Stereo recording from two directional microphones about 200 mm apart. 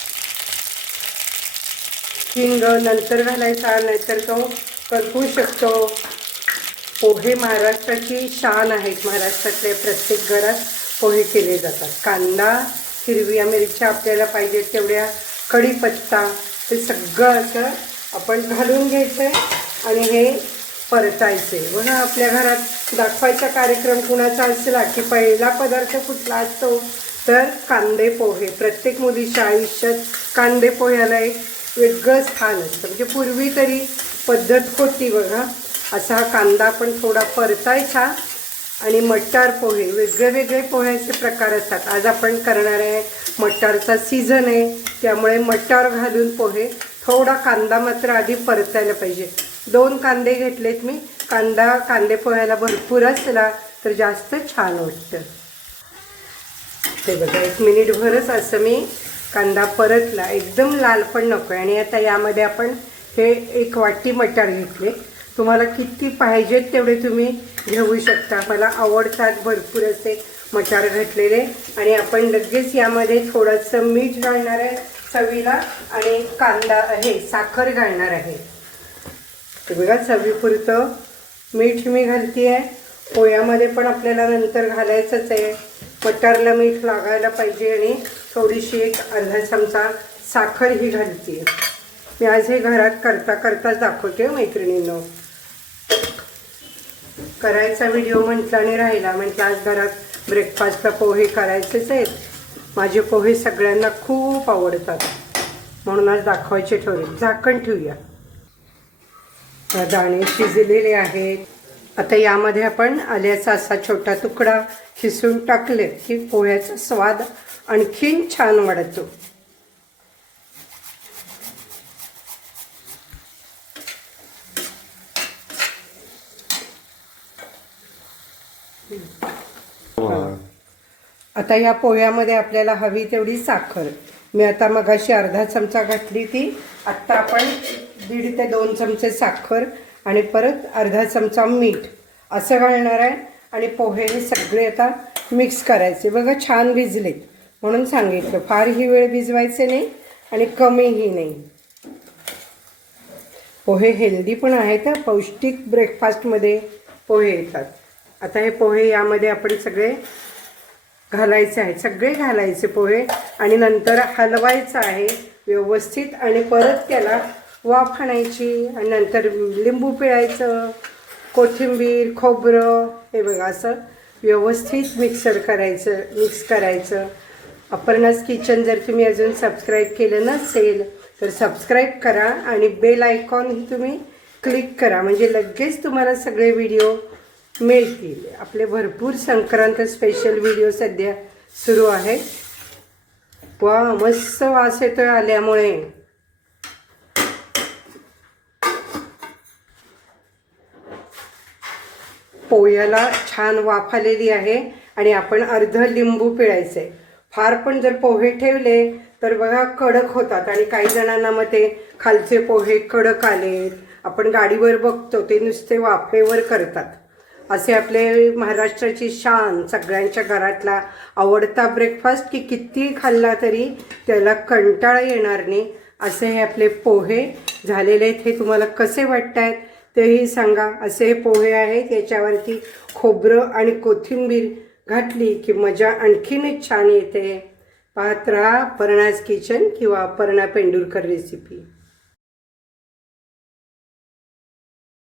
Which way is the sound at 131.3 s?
15° right (ahead or behind).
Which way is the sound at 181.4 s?
Centre (ahead or behind).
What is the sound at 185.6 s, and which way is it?
Speech, 10° right (ahead or behind).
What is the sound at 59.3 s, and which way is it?
Speech, centre (ahead or behind).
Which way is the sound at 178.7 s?
5° right (ahead or behind).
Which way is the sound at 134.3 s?
15° right (ahead or behind).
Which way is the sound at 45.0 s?
5° right (ahead or behind).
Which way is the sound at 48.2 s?
5° right (ahead or behind).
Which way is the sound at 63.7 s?
15° left (ahead or behind).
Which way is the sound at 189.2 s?
5° right (ahead or behind).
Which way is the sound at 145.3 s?
15° right (ahead or behind).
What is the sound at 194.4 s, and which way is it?
Speech, 5° right (ahead or behind).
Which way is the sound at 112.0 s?
Centre (ahead or behind).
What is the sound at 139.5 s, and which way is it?
A woman's voice, 20° right (ahead or behind).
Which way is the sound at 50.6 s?
Centre (ahead or behind).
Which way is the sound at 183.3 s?
5° right (ahead or behind).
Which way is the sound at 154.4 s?
20° right (ahead or behind).